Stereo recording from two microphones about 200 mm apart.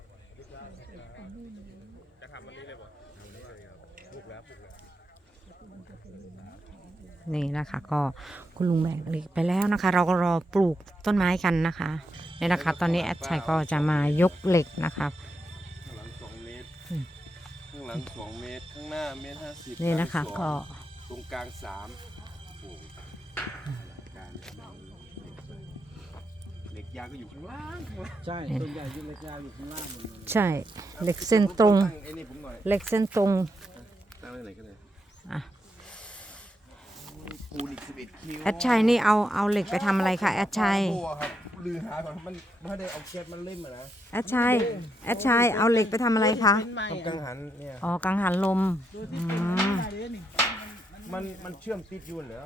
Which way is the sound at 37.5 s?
5° right (ahead or behind).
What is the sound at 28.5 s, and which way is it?
Speech, centre (ahead or behind).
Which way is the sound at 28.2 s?
25° right (ahead or behind).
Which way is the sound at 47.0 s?
20° left (ahead or behind).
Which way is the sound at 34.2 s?
Centre (ahead or behind).